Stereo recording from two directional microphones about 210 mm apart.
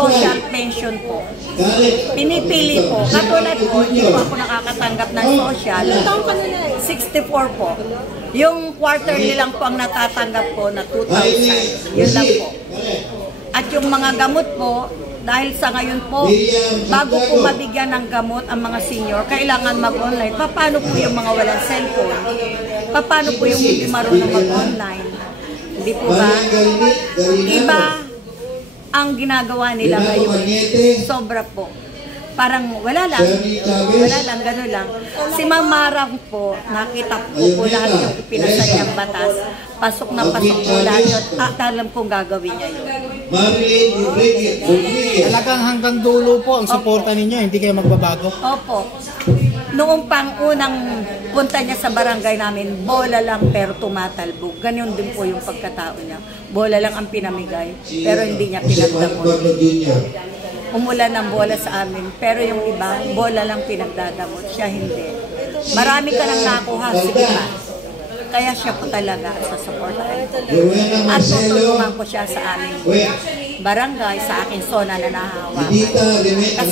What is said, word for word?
Shop mention po. Pinipili po. Katulad po, hindi po ako nakakatanggap ng social. sixty-four po. Yung quarterly lang po ang natatanggap po na two thousand. Yun lang po. At yung mga gamot po, dahil sa ngayon po, bago po mabigyan ng gamot ang mga senior, kailangan mag-online. Paano po yung mga walang cellphone? Paano po yung hindi marunong mag-online? Hindi po ba? Iba ang ginagawa nila ngayon. Sobra po. Parang wala lang. Wala lang, gano'n lang. Si Ma'am Marang po, nakita po po lahat yung ipinasa niyang batas. Pasok na pasok po lahat yun. At alam kong gagawin niya yun. Talagang hanggang dulo po ang suporta ninyo. Hindi kayo magbabago? Opo. Noong pang unang punta niya sa barangay namin, bola lang pero tumatalbog. Ganyan din po yung pagkatao niya. Bola lang ang pinamigay, pero hindi niya pinagdamot. Umulan ng bola sa amin, pero yung iba, bola lang pinagdadamot. Siya hindi. Marami ka nang nakuha, sige pa. Kaya siya po talaga sa supportahan ko. At tutulungan ko siya sa aming barangay, sa aking zona na nahahawakan.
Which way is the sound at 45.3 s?
15° left (ahead or behind).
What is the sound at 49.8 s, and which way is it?
Speech, 5° right (ahead or behind).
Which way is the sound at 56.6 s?
5° right (ahead or behind).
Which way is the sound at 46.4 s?
30° left (ahead or behind).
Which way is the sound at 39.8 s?
5° right (ahead or behind).